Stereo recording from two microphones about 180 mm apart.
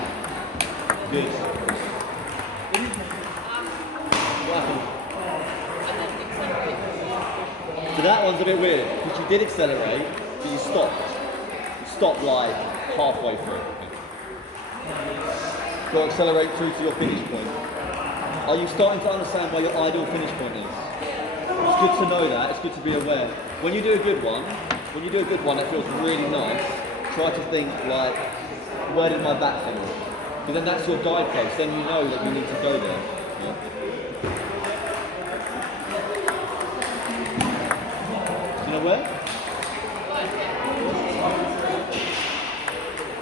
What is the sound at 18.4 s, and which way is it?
Speech, 30° left (ahead or behind).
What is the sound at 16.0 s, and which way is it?
Speech, 25° left (ahead or behind).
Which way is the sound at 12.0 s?
35° left (ahead or behind).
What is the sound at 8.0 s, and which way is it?
A man's voice, 35° left (ahead or behind).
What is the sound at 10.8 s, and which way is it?
A man's voice, 35° left (ahead or behind).